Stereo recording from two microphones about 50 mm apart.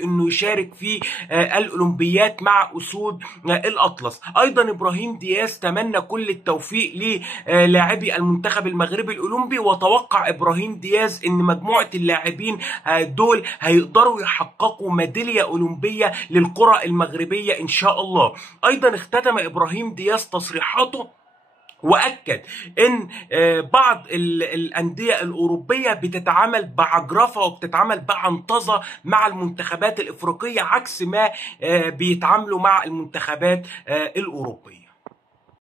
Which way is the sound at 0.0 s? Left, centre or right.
Left.